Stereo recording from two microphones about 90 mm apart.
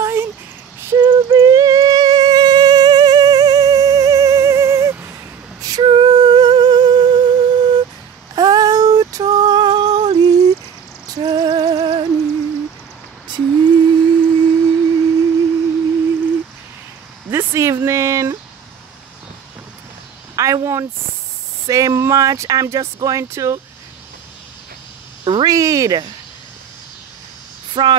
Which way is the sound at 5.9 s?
55° right (ahead or behind).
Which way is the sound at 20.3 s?
35° right (ahead or behind).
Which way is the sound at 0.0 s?
30° right (ahead or behind).